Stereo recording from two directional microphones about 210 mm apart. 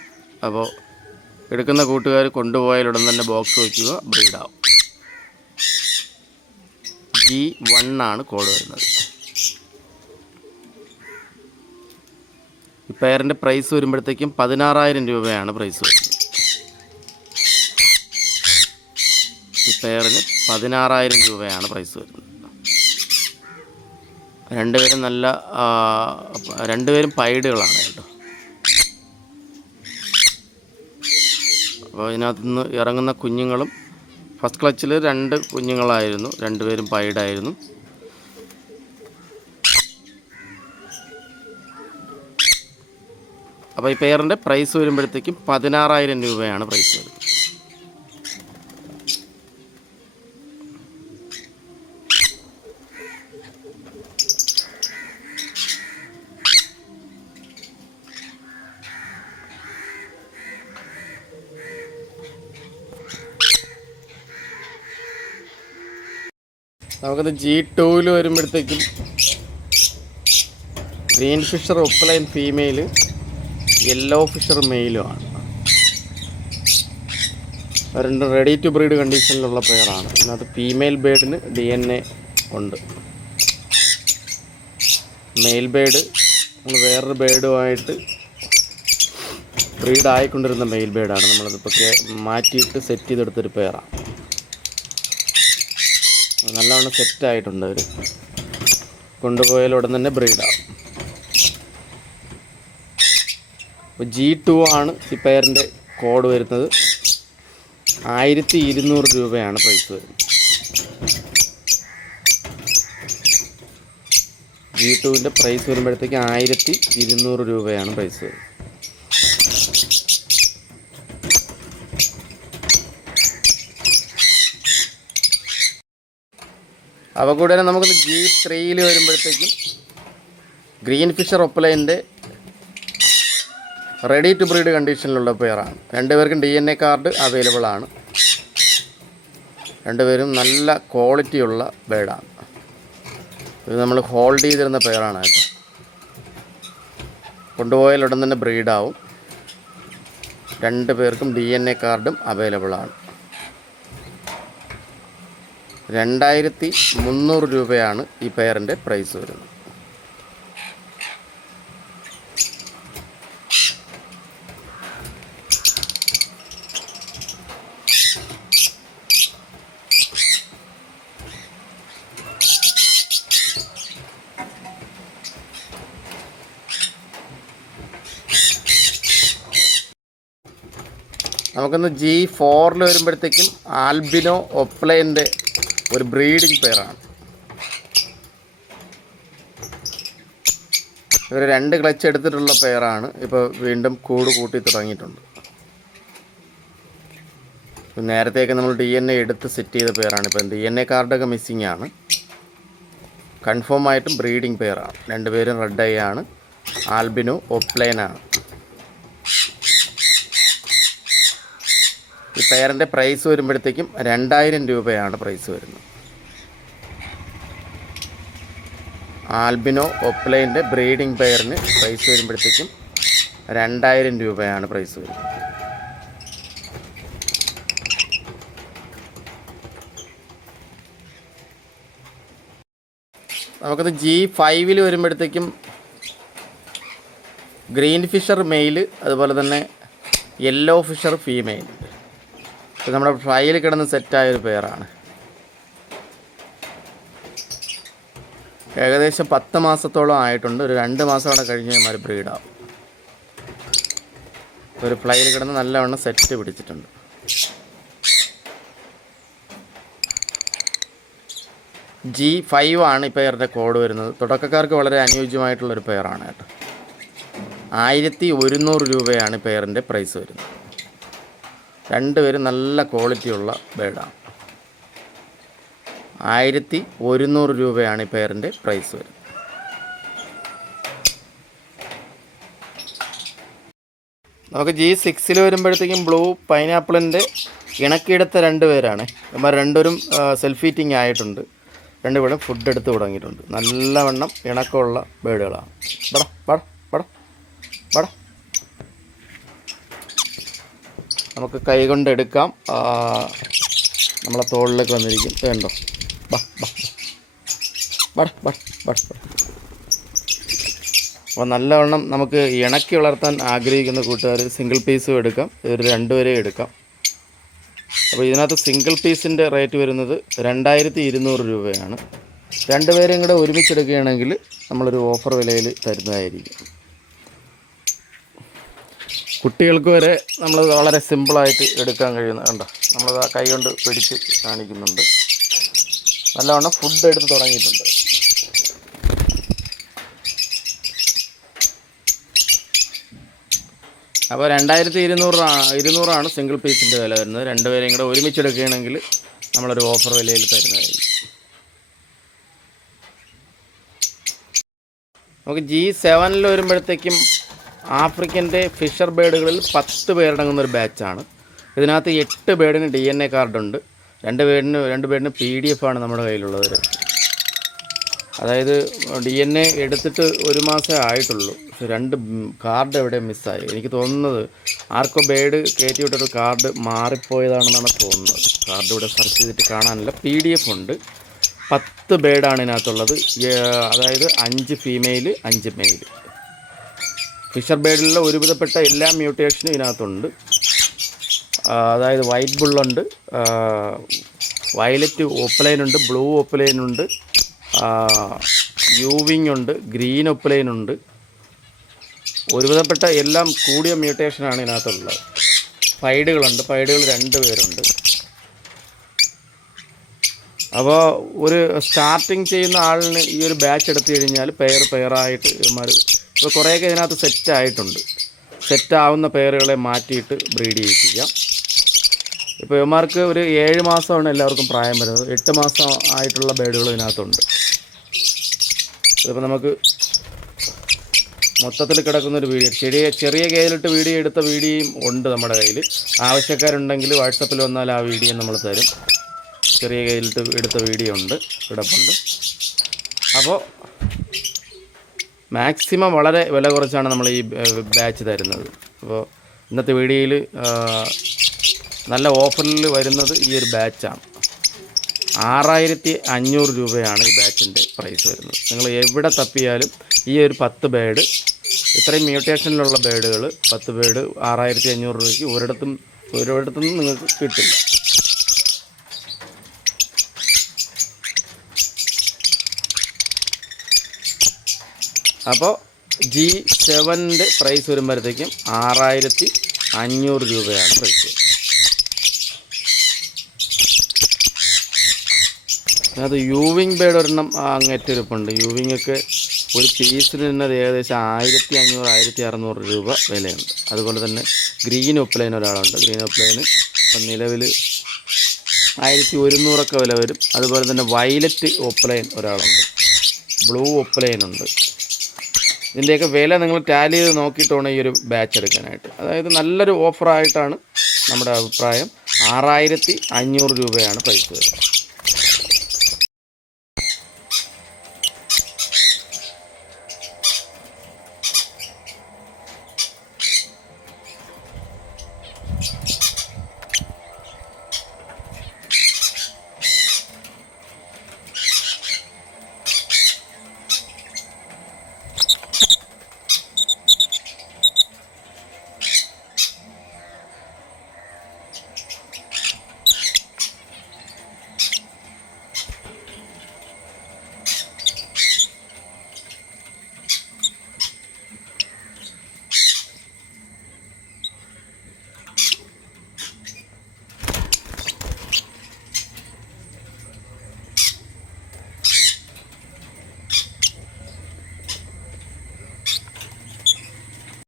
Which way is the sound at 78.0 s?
5° left (ahead or behind).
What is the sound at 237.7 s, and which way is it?
Speech, 5° right (ahead or behind).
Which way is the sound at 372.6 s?
5° left (ahead or behind).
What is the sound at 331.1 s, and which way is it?
Speech, centre (ahead or behind).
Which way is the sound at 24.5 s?
Centre (ahead or behind).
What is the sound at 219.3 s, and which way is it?
Speech, centre (ahead or behind).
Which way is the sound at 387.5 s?
10° right (ahead or behind).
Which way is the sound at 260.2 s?
Centre (ahead or behind).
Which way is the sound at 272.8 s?
25° right (ahead or behind).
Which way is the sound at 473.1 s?
Centre (ahead or behind).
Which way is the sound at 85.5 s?
Centre (ahead or behind).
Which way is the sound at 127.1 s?
5° right (ahead or behind).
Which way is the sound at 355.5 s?
5° right (ahead or behind).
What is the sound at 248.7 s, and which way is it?
Speech, 5° right (ahead or behind).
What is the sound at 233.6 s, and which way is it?
Speech, 5° right (ahead or behind).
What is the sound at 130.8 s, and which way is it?
Speech, 5° right (ahead or behind).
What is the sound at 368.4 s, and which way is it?
Speech, 5° left (ahead or behind).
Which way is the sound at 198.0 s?
Centre (ahead or behind).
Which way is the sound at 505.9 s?
5° right (ahead or behind).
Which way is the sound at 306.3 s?
15° left (ahead or behind).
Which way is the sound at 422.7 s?
5° right (ahead or behind).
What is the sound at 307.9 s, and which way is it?
Speech, 25° left (ahead or behind).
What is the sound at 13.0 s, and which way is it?
Speech, 5° right (ahead or behind).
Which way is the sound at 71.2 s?
5° right (ahead or behind).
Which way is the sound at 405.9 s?
Centre (ahead or behind).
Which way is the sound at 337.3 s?
10° right (ahead or behind).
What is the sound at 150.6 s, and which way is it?
Speech, centre (ahead or behind).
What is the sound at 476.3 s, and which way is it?
Speech, centre (ahead or behind).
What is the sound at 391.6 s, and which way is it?
Speech, 5° left (ahead or behind).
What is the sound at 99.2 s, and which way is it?
Speech, 5° right (ahead or behind).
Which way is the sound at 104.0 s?
5° right (ahead or behind).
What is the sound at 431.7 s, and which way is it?
Speech, centre (ahead or behind).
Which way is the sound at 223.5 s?
Centre (ahead or behind).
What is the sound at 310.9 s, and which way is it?
Speech, 10° left (ahead or behind).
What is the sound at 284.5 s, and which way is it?
Speech, 5° right (ahead or behind).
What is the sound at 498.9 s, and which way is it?
Speech, 5° right (ahead or behind).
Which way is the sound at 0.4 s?
Centre (ahead or behind).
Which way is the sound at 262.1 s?
5° right (ahead or behind).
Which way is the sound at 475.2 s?
5° left (ahead or behind).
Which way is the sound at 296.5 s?
10° right (ahead or behind).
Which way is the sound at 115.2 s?
Centre (ahead or behind).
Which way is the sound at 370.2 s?
5° left (ahead or behind).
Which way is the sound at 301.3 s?
5° right (ahead or behind).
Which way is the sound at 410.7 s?
5° right (ahead or behind).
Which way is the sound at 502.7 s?
55° left (ahead or behind).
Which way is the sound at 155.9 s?
Centre (ahead or behind).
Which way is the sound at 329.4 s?
40° right (ahead or behind).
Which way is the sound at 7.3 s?
Centre (ahead or behind).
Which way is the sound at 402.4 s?
5° right (ahead or behind).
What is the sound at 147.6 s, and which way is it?
Speech, centre (ahead or behind).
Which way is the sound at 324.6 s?
15° right (ahead or behind).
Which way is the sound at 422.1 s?
15° left (ahead or behind).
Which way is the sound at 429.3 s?
5° right (ahead or behind).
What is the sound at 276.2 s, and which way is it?
Speech, 5° right (ahead or behind).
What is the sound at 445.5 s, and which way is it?
Speech, 5° right (ahead or behind).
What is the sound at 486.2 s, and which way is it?
Speech, centre (ahead or behind).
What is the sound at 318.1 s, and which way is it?
Speech, centre (ahead or behind).